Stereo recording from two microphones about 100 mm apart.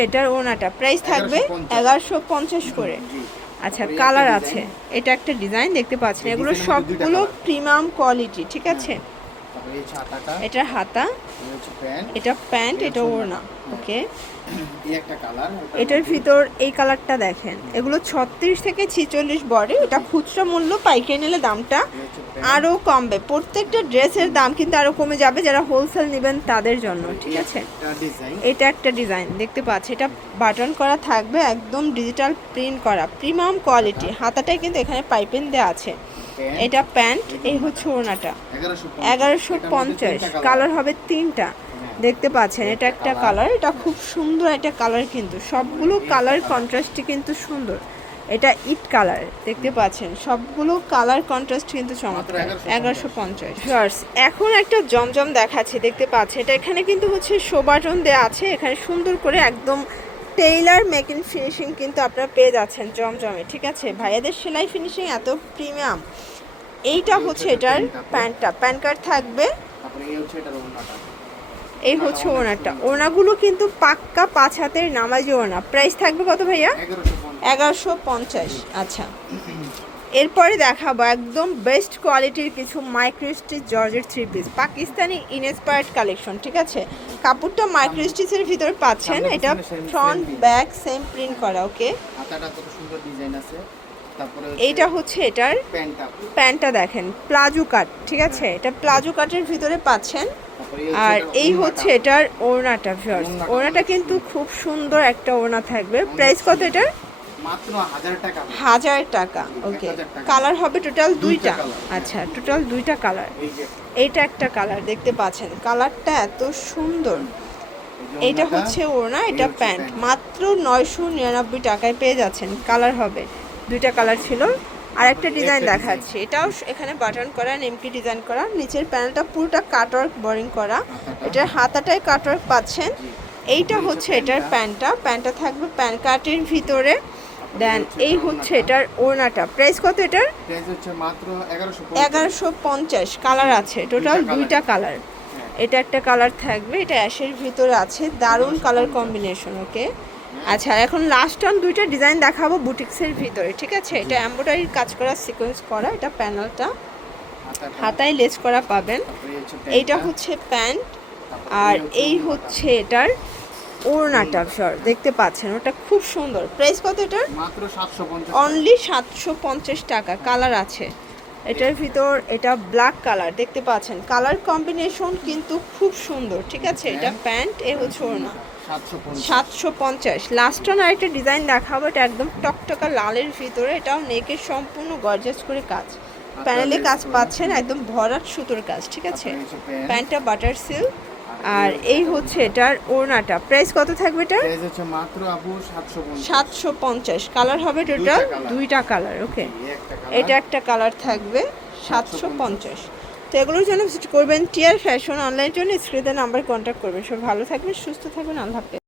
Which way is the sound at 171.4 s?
15° left (ahead or behind).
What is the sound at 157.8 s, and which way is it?
Speech, centre (ahead or behind).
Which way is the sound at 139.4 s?
30° left (ahead or behind).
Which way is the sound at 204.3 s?
5° right (ahead or behind).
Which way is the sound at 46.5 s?
15° left (ahead or behind).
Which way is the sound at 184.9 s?
10° left (ahead or behind).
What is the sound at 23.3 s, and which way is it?
A woman's voice, 5° left (ahead or behind).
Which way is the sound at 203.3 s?
25° right (ahead or behind).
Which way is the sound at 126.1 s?
Centre (ahead or behind).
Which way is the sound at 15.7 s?
15° left (ahead or behind).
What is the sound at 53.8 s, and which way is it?
Speech, 20° left (ahead or behind).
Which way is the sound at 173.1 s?
5° left (ahead or behind).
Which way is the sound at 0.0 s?
20° left (ahead or behind).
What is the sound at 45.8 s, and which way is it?
A woman's voice, 15° left (ahead or behind).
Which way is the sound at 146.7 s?
Centre (ahead or behind).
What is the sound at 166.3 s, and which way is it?
A woman's voice, 5° left (ahead or behind).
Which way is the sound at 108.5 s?
Centre (ahead or behind).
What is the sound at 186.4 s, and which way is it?
A woman's voice, 5° left (ahead or behind).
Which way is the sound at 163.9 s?
30° left (ahead or behind).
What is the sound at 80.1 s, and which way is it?
A woman's voice, 5° left (ahead or behind).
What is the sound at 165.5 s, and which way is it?
A woman's voice, 15° left (ahead or behind).